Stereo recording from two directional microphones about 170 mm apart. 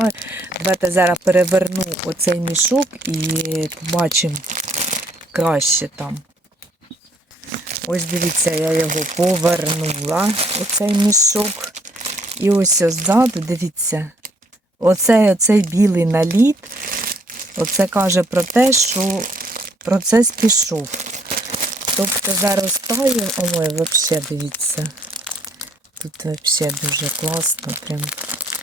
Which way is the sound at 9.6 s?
35° right (ahead or behind).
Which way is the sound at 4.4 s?
50° right (ahead or behind).